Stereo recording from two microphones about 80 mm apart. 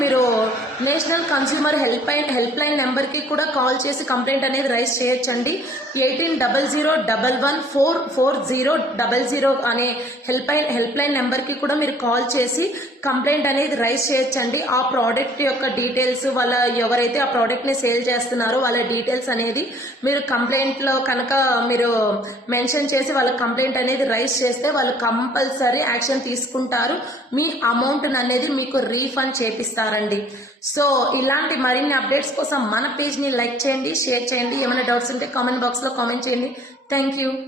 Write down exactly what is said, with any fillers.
మీరు national consumer help line help line నెంబర్కి కూడా కాల్ చేసి కంప్లైంట్ అనేది రైజ్ చేయొచ్చండి. Eighteen double zero double one four four zero double zero అనే హెల్ప్ లైన్ హెల్ప్ లైన్ నెంబర్కి కూడా మీరు కాల్ చేసి కంప్లైంట్ అనేది రైజ్ చేయొచ్చండి. ఆ ప్రోడక్ట్ యొక్క డీటెయిల్స్, వాళ్ళ ఎవరైతే ఆ ప్రోడక్ట్ని సేల్ చేస్తున్నారో వాళ్ళ డీటెయిల్స్ అనేది మీరు కంప్లైంట్లో కనుక మీరు మెన్షన్ చేసి వాళ్ళ కంప్లైంట్ అనేది రైజ్ చేస్తే వాళ్ళు కంపల్సరీ యాక్షన్ తీసుకుంటారు. మీ అమౌంట్ అనేది మీకు రీఫండ్ చేపిస్తారండి. సో ఇలాంటి మరిన్ని అప్డేట్స్ కోసం మన పేజ్ని లైక్ చేయండి, షేర్ చేయండి. ఏమైనా డౌట్స్ ఉంటే కామెంట్ బాక్స్లో కామెంట్ చేయండి. Thank you.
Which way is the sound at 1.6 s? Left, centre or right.
Left.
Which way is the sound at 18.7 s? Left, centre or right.
Left.